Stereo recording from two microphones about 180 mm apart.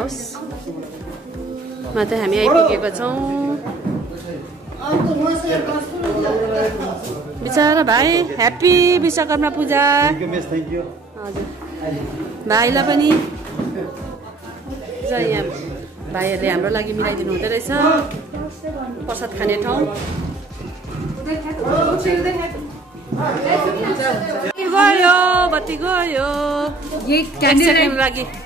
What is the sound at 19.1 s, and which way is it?
Music, 10° right (ahead or behind).